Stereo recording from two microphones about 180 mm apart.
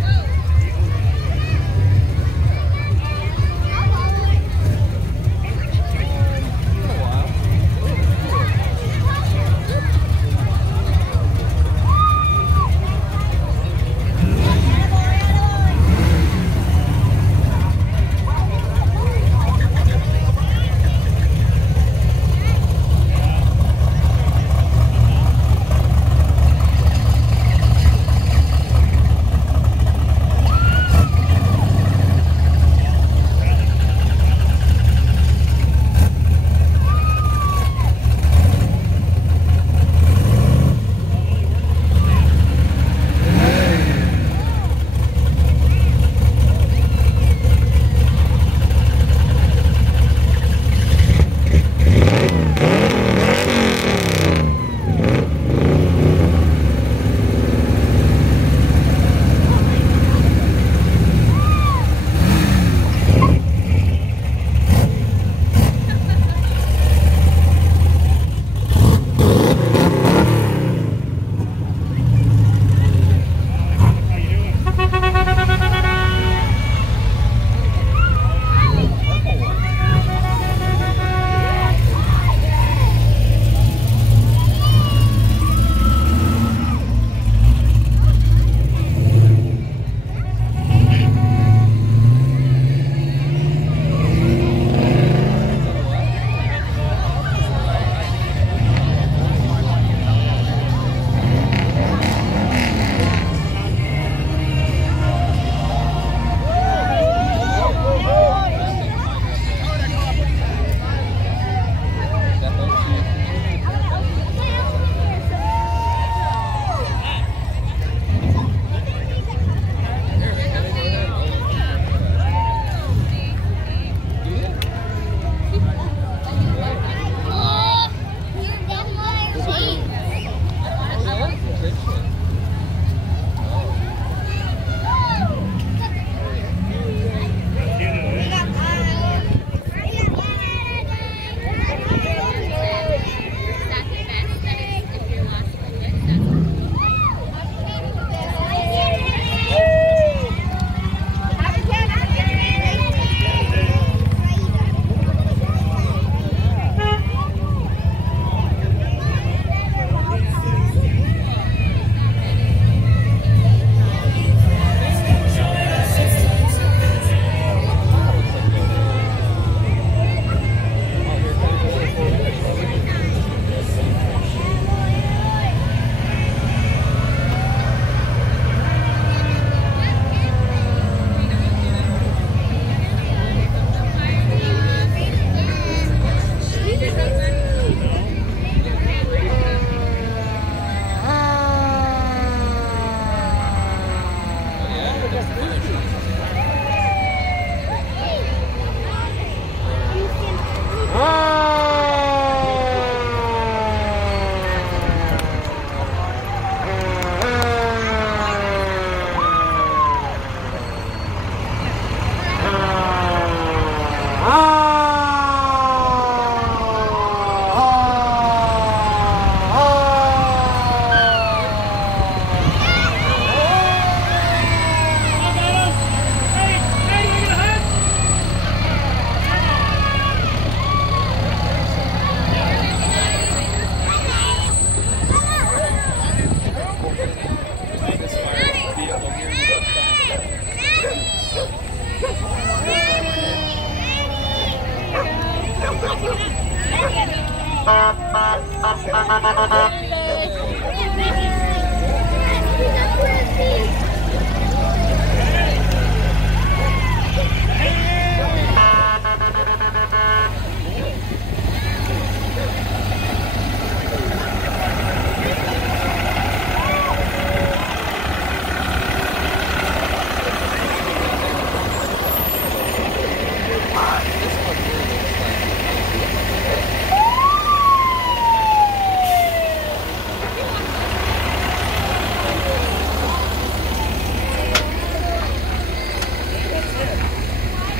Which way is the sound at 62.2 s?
60° left (ahead or behind).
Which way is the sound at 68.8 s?
30° left (ahead or behind).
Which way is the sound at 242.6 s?
55° right (ahead or behind).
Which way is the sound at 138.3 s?
40° left (ahead or behind).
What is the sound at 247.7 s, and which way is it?
Vehicle, 35° left (ahead or behind).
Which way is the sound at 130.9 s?
20° right (ahead or behind).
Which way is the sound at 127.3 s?
30° right (ahead or behind).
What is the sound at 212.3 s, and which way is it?
Siren, 5° right (ahead or behind).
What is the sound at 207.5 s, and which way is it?
Siren, centre (ahead or behind).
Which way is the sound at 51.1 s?
Centre (ahead or behind).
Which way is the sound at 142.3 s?
55° right (ahead or behind).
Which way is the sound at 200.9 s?
10° left (ahead or behind).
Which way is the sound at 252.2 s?
55° left (ahead or behind).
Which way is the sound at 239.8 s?
60° right (ahead or behind).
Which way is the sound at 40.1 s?
55° left (ahead or behind).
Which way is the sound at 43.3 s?
60° left (ahead or behind).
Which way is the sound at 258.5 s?
50° right (ahead or behind).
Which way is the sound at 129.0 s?
25° right (ahead or behind).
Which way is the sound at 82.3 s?
55° left (ahead or behind).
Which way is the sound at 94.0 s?
55° right (ahead or behind).